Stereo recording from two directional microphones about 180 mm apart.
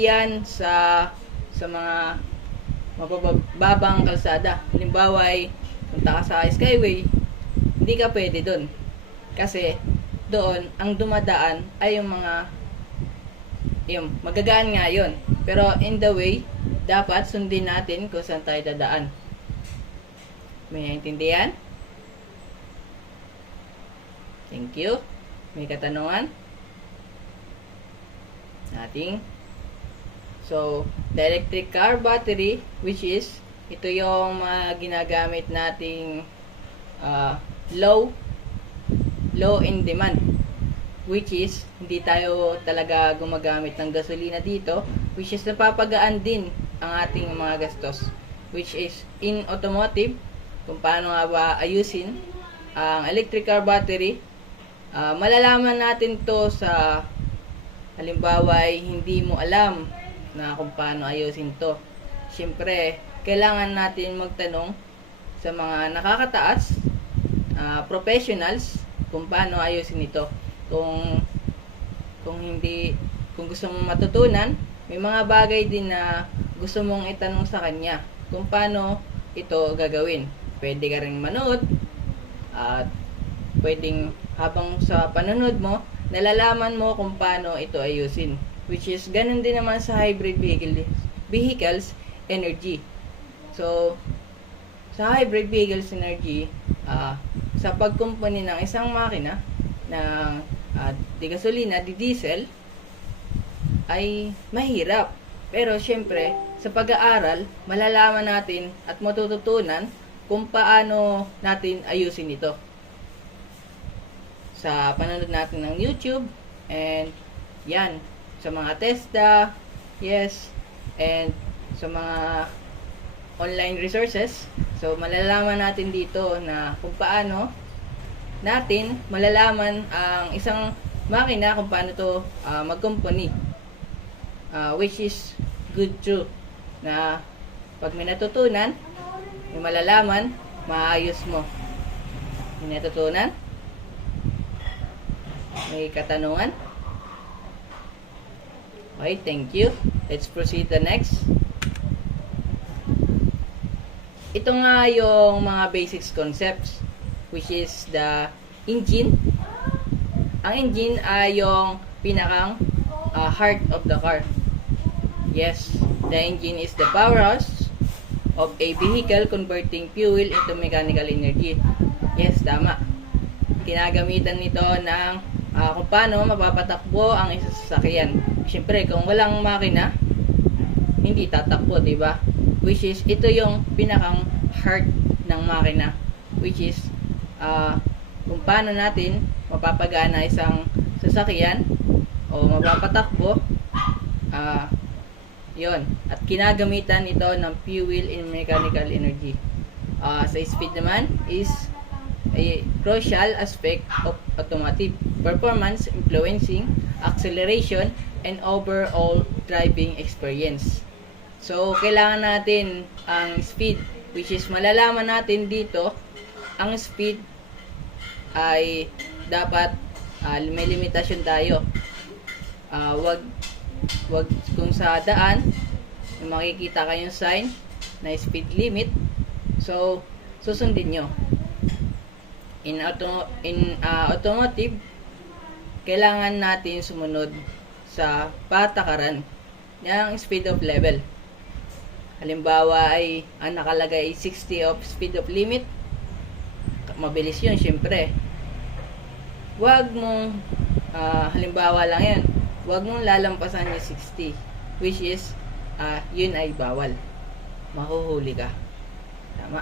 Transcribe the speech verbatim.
yan sa sa mga mababang kalsada. Halimbawa ay punta ka sa Skyway, hindi ka pwede doon. Kasi doon ang dumadaan ay yung mga yung magagaan nga yun. Pero in the way, dapat sundin natin kung saan tayo dadaan. May naintindihan? Thank you. May katanungan? Nothing. So, the electric car battery, which is, ito yung uh, ginagamit nating uh, low, low in demand. Which is, hindi tayo talaga gumagamit ng gasolina dito. Which is, napapagaan din ang ating mga gastos. Which is, in automotive, kung paano nga ba ayusin ang electric car battery, uh, malalaman natin to sa, halimbawa ay hindi mo alam na kung paano ayusin to. Siyempre, kailangan natin magtanong sa mga nakakataas, uh, professionals, kung paano ayusin ito. Kung kung hindi, kung gusto mong matutunan, may mga bagay din na gusto mong itanong sa kanya kung paano ito gagawin. Pwede ka ring manood at pwedeng habang sa panonood mo, nalalaman mo kung paano ito ayusin. Which is, ganun din naman sa hybrid vehicle, vehicles energy. So, sa hybrid vehicles energy, uh, sa pagkumpuni ng isang makina ng uh, di gasolina, di diesel, ay mahirap. Pero, syempre, sa pag-aaral, malalaman natin at matututunan kung paano natin ayusin ito. Sa panonood natin ng YouTube, and yan, sa mga TESDA, yes, and sa mga online resources. So, malalaman natin dito na kung paano natin malalaman ang isang makina kung paano to uh, mag-company. Uh, which is good too. Na pag may natutunan, may malalaman, maayos mo. May natutunan? May katanungan? Okay, thank you. Let's proceed to the next. Ito nga yung mga basics concepts, which is the engine. Ang engine ay yung pinakang uh, heart of the car. Yes, the engine is the powerhouse of a vehicle converting fuel into mechanical energy. Yes, tama. Ginagamitan nito ng uh, kung paano mapapatakbo ang isang sasakyan. Siyempre, kung walang makina, hindi tatakbo, di ba? Which is, ito yung pinakang heart ng makina. Which is, uh, kung paano natin mapapagana isang sasakyan o mapapatakbo, uh, yun. At kinagamitan ito ng fuel in mechanical energy. Uh, sa speed naman is a crucial aspect of automotive performance, influencing acceleration and overall driving experience. So, kailangan natin ang speed, which is malalaman natin dito, ang speed ay dapat uh, may limitasyon tayo. Uh, wag, wag kung sa daan, makikita kayong sign na speed limit, so, susundin nyo. In, auto, in uh, automotive, kailangan natin sumunod sa patakaran ng speed of level. Halimbawa ay ang nakalagay sixty of speed of limit, mabilis yun syempre. Huwag mong uh, halimbawa lang yan, huwag mong lalampasan yung sixty, which is uh, yun ay bawal, mahuhuli ka. Tama.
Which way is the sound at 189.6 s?
60° right (ahead or behind).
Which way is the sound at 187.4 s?
60° right (ahead or behind).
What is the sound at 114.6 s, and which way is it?
Speech, 55° right (ahead or behind).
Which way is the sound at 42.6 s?
60° right (ahead or behind).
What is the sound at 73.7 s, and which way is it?
A woman's voice, 60° right (ahead or behind).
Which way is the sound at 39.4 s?
55° right (ahead or behind).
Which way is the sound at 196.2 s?
60° right (ahead or behind).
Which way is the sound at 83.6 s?
60° right (ahead or behind).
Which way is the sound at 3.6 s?
60° right (ahead or behind).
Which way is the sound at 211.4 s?
65° right (ahead or behind).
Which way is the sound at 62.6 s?
55° right (ahead or behind).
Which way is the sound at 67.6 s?
55° right (ahead or behind).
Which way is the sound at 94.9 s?
60° right (ahead or behind).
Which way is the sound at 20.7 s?
55° right (ahead or behind).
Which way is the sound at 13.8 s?
60° right (ahead or behind).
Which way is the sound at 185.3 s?
55° right (ahead or behind).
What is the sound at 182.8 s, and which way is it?
Speech, 5° right (ahead or behind).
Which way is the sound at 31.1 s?
55° right (ahead or behind).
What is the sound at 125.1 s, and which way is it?
Speech, 60° right (ahead or behind).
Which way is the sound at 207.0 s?
60° right (ahead or behind).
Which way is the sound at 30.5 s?
50° right (ahead or behind).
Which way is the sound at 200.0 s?
60° right (ahead or behind).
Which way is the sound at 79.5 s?
65° right (ahead or behind).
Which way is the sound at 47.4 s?
60° right (ahead or behind).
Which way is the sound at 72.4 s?
60° right (ahead or behind).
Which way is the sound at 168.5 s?
60° right (ahead or behind).